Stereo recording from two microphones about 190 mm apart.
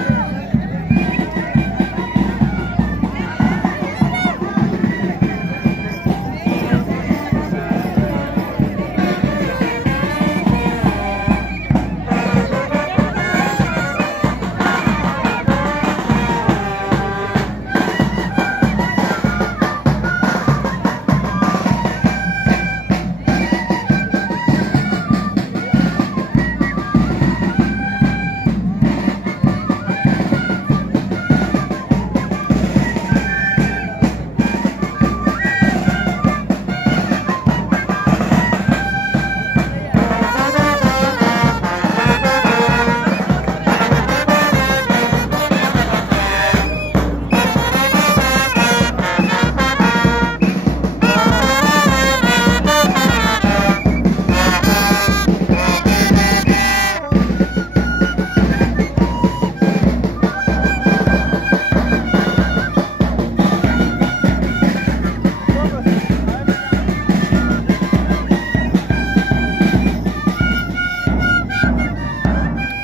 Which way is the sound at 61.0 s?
Centre (ahead or behind).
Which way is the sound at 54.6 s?
20° left (ahead or behind).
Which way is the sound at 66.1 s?
55° right (ahead or behind).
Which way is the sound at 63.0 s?
30° right (ahead or behind).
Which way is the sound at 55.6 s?
35° left (ahead or behind).